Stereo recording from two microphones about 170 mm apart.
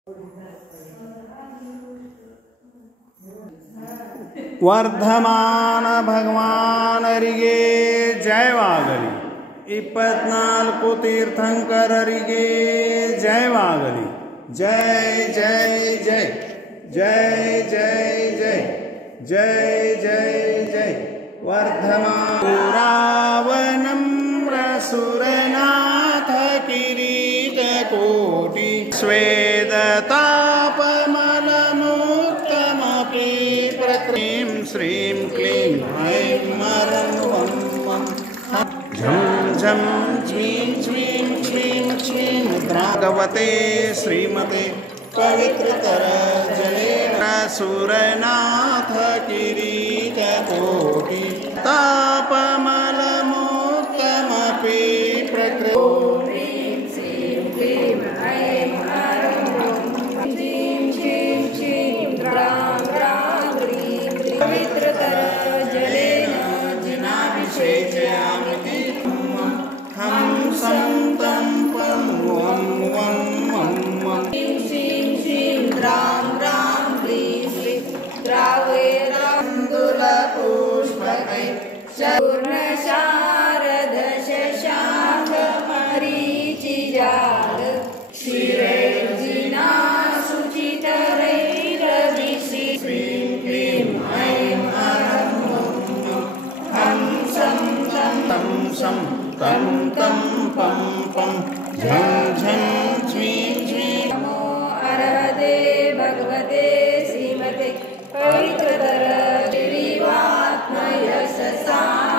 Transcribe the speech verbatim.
ವರ್ಧಮಾನ ಭಗವಾನರಿಗೆ ಜಯವಾಗಲಿ. ಇಪ್ಪತ್ನಾಲ್ಕು ತೀರ್ಥಂಕರರಿಗೆ ಜಯವಾಗಲಿ. ಜೈ ಜೈ ಜೈ ಜೈ ಜೈ ಜೈ ಜೈ ಜೈ ಜೈ ವರ್ಧಮಾನಂ ರಸುರನಾಥ ಕಿರೀಟ ಕೋಟಿ ಸ್ವೇದ ತಾಪಮಲಮುಕ್ತಮಪಿ ಪ್ರಕ್ರೀಂ ಶ್ರೀಂ ಕ್ಲೀಂ ಐಂ ಮರಂ ವಂ ವಂ ಝಂ ಝಂ ಝೀಂ ಝೀಂ ಝೀಂ ಝೀಂ ಭಗವತೆ ಶ್ರೀಮತೆ ಪವಿತ್ರತರ ಜನೇನ ಸುರನಾಥ ಕಿರೀಟ ಕೋಟಿ ತಾಪಮಲಮುಕ್ತಮಪಿ ಪ್ರಕೃತಿ ಶ್ರೀಂ ಕ್ಲೀಂ ಐಂ ಮರಂ ವಂ ಝೀಂ ಝೀಂ ಝೀಂ ಗ್ರಾಂ ಗ್ರಾಂ ಗ್ರೀಂ ಪವಿತ್ರತರ ಜಲೇನ ಜಿನಾಭಿಷೇಚಯಾಮಿ ಹಂ ಸಂ ತಂ ಪಂ ವಂ ವಂ ವಂ ವಂ ಶ್ರೀಂ ಶ್ರೀಂ ಗ್ರಾಂ ಗ್ರಾಂ ಗ್ರೀಂ ಶ್ರೀಂ ದ್ರಾವೇರಾಂಗುಲ ಪುಷ್ಪಕೈ ಚೂರ್ಣ ಶಾರದ ಶಶಾಂಕ ಮರೀಚಿಜಾಲ ಶಿರೈರ್ಜಿನಾ ಸುಚಿತರೈರವಿಸಿ ಶ್ರೀಂ ಕ್ಲೀಂ ಐಂ ಹರಂ ಹಂ ಸಂ ತಂ ತಂ ಸಂ ತಂ ತಂ ಪಂ ಪಂ ಝಂ ಝಂ ಝೀಂ ಝೀಂ ನಮೋ ಅರಹತೆ ಭಗವತೆ ಶ್ರೀಮತೆ ಪವಿತ್ರತರ ಗಿರಿವಾತ್ಮಯ ಸಸಾ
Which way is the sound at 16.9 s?
45° left (ahead or behind).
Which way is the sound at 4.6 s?
10° left (ahead or behind).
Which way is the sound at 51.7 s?
Centre (ahead or behind).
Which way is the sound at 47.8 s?
10° right (ahead or behind).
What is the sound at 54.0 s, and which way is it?
Music, 35° right (ahead or behind).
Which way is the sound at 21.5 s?
45° left (ahead or behind).